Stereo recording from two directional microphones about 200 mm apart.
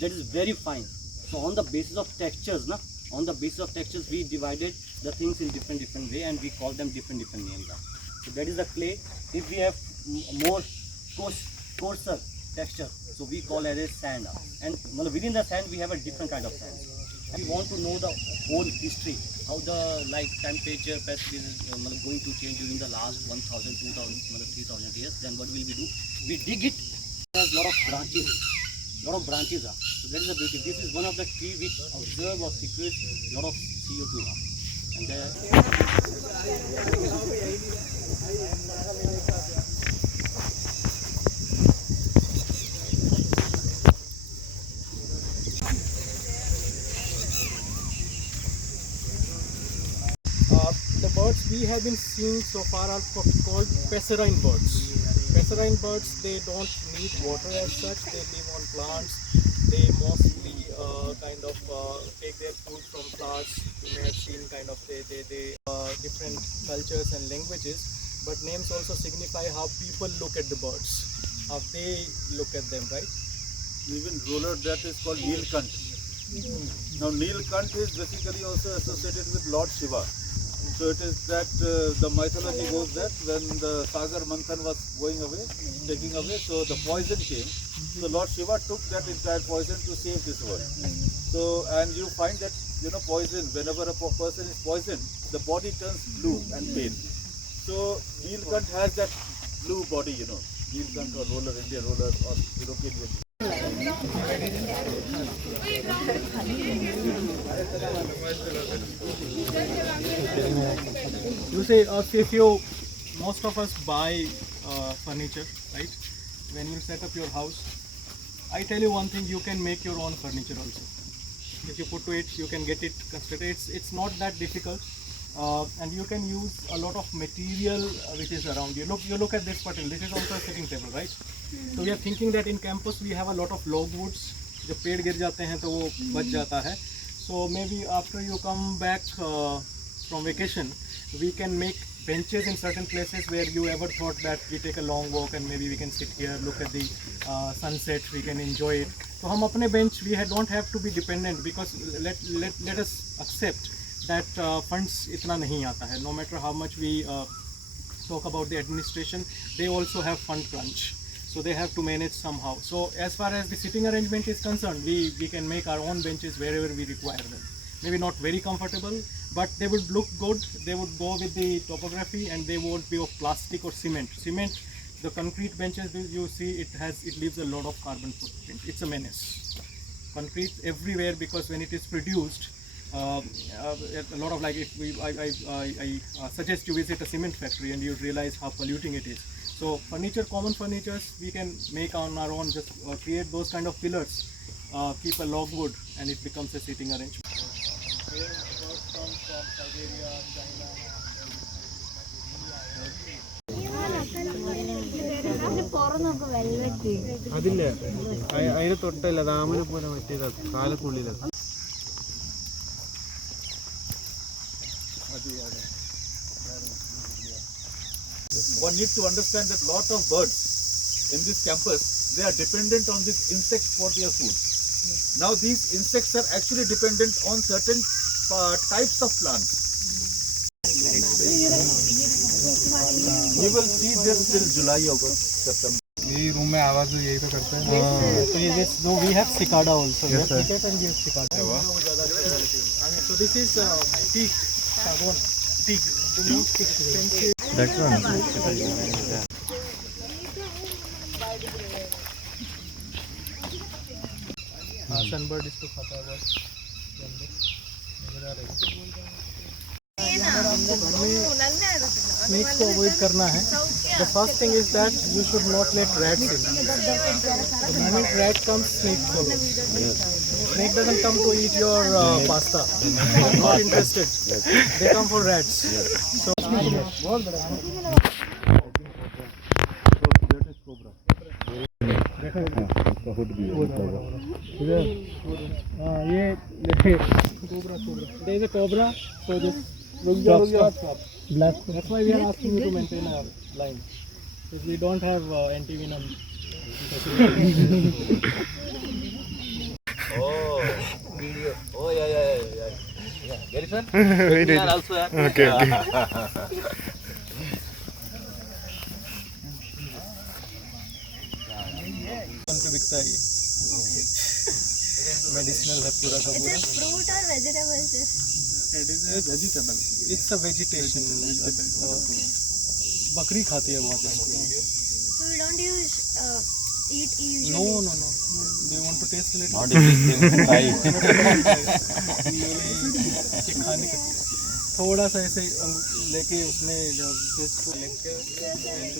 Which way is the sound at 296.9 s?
40° right (ahead or behind).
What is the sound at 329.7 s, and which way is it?
Speech, 5° left (ahead or behind).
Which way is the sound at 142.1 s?
5° left (ahead or behind).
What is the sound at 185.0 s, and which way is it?
Cricket, 10° left (ahead or behind).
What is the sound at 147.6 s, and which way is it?
Speech, 5° left (ahead or behind).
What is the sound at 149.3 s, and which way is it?
Speech, 15° right (ahead or behind).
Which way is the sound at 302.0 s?
5° left (ahead or behind).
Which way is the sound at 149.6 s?
10° left (ahead or behind).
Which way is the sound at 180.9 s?
10° left (ahead or behind).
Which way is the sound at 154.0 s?
5° left (ahead or behind).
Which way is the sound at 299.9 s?
Centre (ahead or behind).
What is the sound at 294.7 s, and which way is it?
Speech, 40° right (ahead or behind).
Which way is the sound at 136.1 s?
Centre (ahead or behind).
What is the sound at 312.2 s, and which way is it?
Cricket, 5° left (ahead or behind).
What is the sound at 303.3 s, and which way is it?
Cricket, 10° left (ahead or behind).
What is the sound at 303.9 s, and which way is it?
Speech, 5° right (ahead or behind).